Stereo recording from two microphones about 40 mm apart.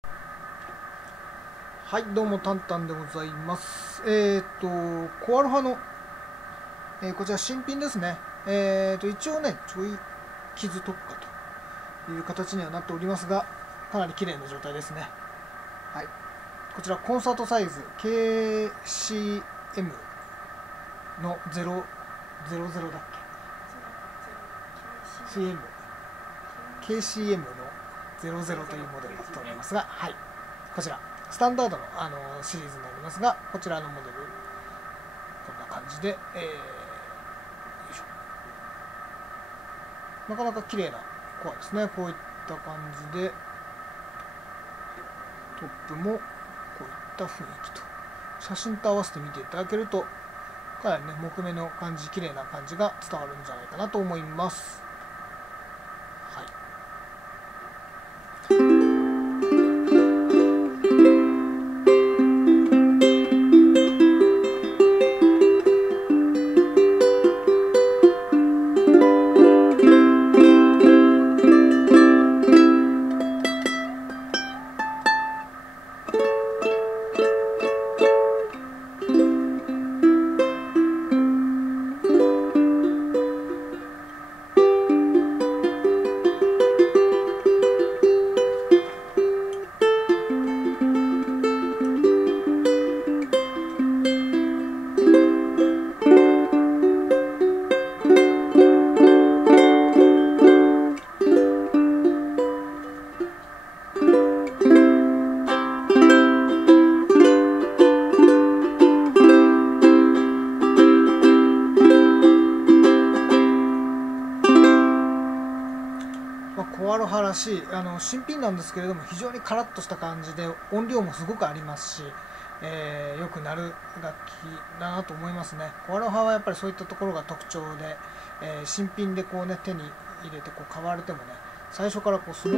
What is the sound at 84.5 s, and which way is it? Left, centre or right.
Music, centre.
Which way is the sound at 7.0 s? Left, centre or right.
Right.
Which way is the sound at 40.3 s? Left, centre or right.
Centre.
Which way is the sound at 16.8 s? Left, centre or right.
Centre.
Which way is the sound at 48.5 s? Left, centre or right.
Right.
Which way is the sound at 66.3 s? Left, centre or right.
Right.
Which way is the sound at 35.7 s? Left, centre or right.
Centre.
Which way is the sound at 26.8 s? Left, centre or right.
Centre.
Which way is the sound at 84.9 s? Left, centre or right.
Right.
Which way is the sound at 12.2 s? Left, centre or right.
Centre.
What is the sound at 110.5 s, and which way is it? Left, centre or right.
Music, centre.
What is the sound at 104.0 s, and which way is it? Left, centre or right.
Music, centre.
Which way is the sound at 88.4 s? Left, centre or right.
Centre.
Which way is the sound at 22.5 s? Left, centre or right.
Centre.